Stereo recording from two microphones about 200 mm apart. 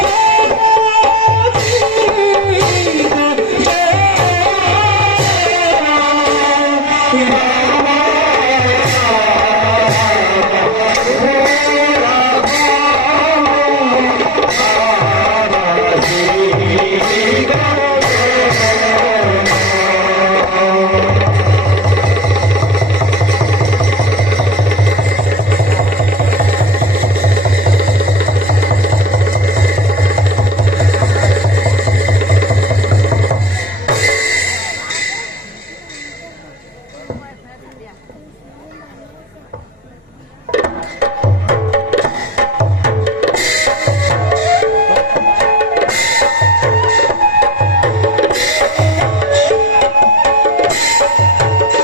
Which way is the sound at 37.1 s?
50° right (ahead or behind).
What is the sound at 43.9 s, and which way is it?
Music, 45° right (ahead or behind).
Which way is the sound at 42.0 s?
50° right (ahead or behind).